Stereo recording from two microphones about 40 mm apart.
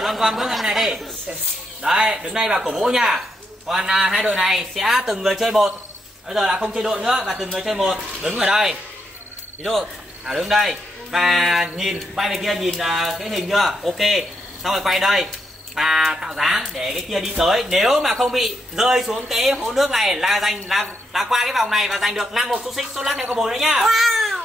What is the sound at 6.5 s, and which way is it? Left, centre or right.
Speech, centre.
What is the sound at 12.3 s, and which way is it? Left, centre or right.
A child's voice, centre.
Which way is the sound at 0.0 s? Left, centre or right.
Centre.